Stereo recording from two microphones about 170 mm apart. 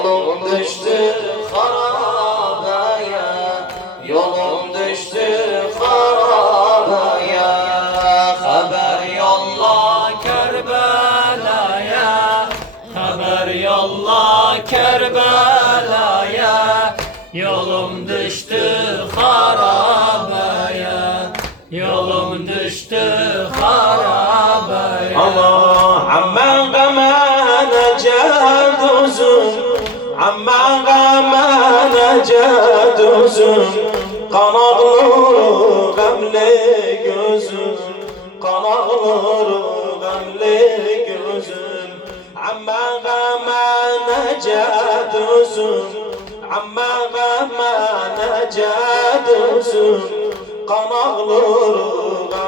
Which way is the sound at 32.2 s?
20° left (ahead or behind).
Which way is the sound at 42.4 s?
20° left (ahead or behind).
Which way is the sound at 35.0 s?
25° left (ahead or behind).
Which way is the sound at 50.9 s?
25° left (ahead or behind).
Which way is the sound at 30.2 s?
25° left (ahead or behind).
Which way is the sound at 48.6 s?
25° left (ahead or behind).